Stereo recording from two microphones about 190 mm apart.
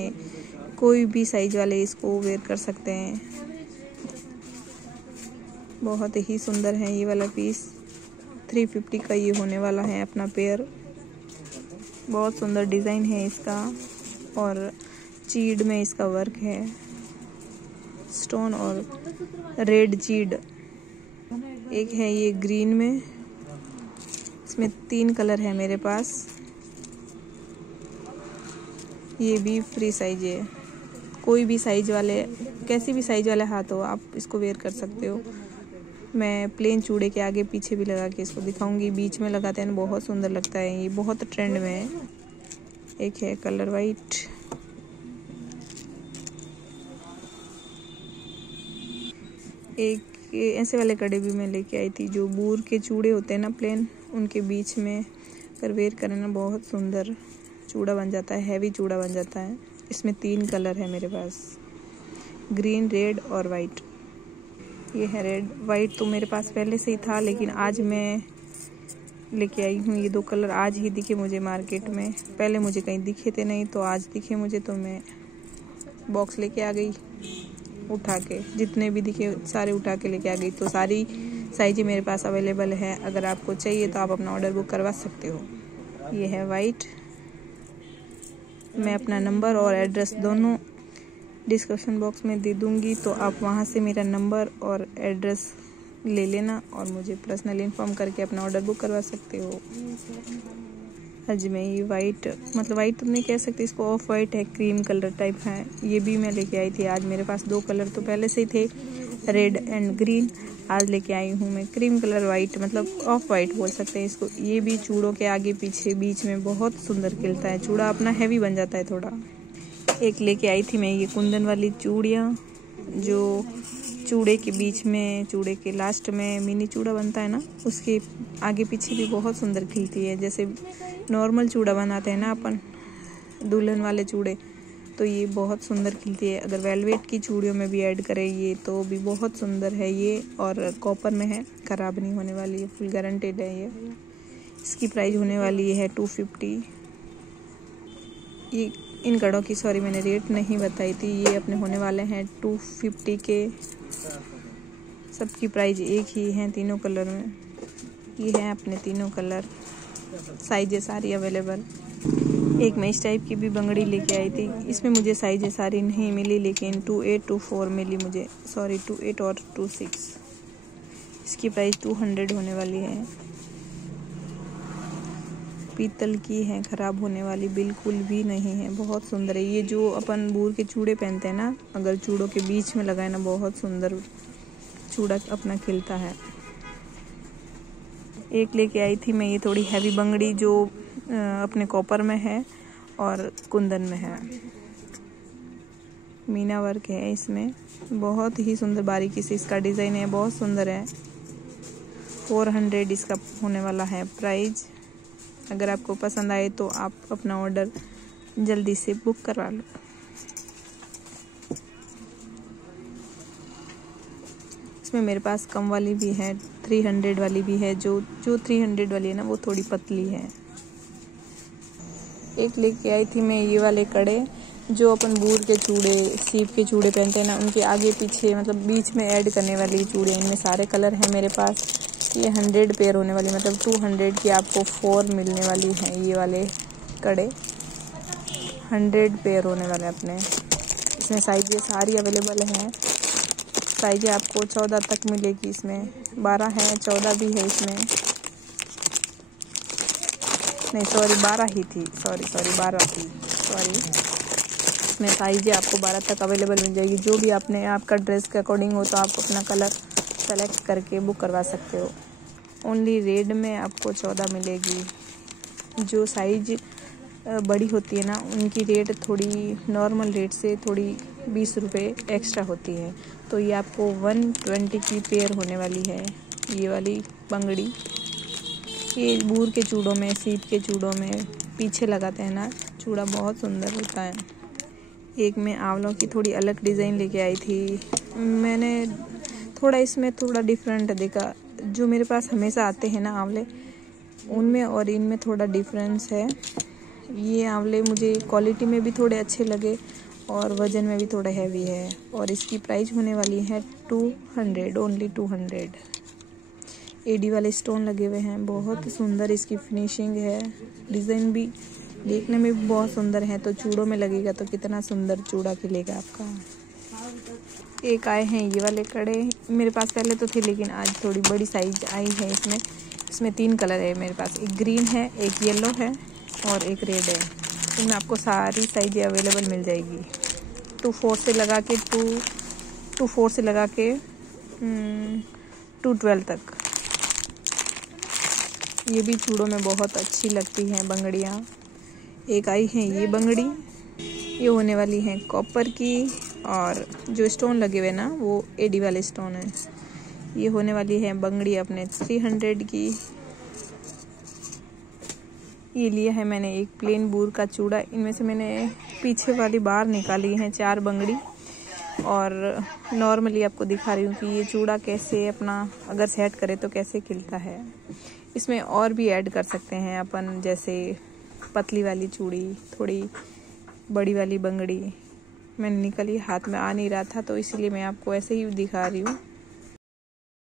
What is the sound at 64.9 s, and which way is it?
Speech, 5° right (ahead or behind).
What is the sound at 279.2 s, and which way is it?
Speech, 15° left (ahead or behind).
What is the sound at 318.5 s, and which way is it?
Speech, 15° left (ahead or behind).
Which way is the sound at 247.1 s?
5° left (ahead or behind).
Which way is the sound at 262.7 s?
Centre (ahead or behind).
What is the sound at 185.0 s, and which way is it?
Speech, centre (ahead or behind).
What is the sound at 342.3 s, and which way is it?
Speech, centre (ahead or behind).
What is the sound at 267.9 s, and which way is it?
Speech, 5° right (ahead or behind).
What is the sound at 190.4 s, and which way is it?
Speech, 10° right (ahead or behind).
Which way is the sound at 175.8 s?
Centre (ahead or behind).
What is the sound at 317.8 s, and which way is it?
Speech, 5° right (ahead or behind).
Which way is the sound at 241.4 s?
15° left (ahead or behind).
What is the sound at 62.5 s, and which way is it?
Speech, 5° right (ahead or behind).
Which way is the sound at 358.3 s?
5° left (ahead or behind).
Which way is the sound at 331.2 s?
5° left (ahead or behind).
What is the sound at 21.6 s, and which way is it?
Speech, centre (ahead or behind).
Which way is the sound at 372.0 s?
5° right (ahead or behind).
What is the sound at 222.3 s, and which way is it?
A woman's voice, 20° right (ahead or behind).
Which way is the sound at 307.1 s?
5° left (ahead or behind).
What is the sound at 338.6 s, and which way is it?
Speech, 10° left (ahead or behind).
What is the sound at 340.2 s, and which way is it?
Speech, 5° right (ahead or behind).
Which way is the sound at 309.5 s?
5° left (ahead or behind).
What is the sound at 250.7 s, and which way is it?
Speech, 5° right (ahead or behind).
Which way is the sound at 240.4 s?
20° left (ahead or behind).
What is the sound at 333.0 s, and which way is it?
Speech, centre (ahead or behind).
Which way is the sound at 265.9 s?
Centre (ahead or behind).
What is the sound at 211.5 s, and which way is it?
Vehicle, 25° left (ahead or behind).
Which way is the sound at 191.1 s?
Centre (ahead or behind).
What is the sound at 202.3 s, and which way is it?
Speech, centre (ahead or behind).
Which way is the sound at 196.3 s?
Centre (ahead or behind).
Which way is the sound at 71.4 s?
Centre (ahead or behind).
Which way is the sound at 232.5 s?
15° right (ahead or behind).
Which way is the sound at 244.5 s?
15° right (ahead or behind).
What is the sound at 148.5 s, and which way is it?
A woman's voice, centre (ahead or behind).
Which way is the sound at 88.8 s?
Centre (ahead or behind).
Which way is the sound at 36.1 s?
5° left (ahead or behind).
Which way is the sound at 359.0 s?
10° right (ahead or behind).